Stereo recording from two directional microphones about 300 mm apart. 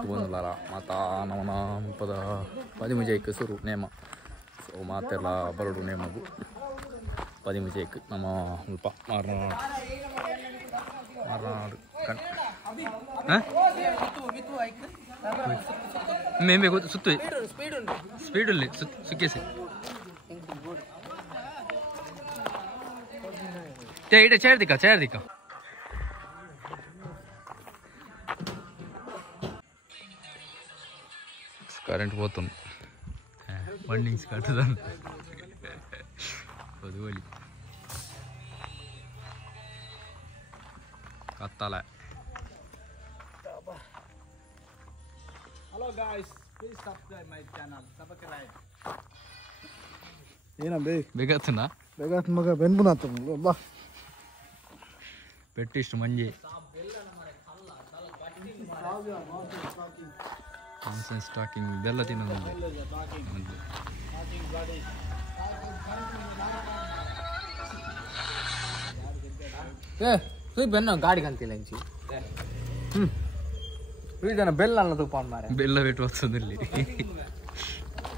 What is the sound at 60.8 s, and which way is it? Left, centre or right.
A man's voice, centre.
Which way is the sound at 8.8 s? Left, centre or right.
Right.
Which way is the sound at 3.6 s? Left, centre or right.
Centre.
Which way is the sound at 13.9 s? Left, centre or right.
Centre.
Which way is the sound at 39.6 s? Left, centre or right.
Right.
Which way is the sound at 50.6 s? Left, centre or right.
Centre.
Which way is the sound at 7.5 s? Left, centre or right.
Centre.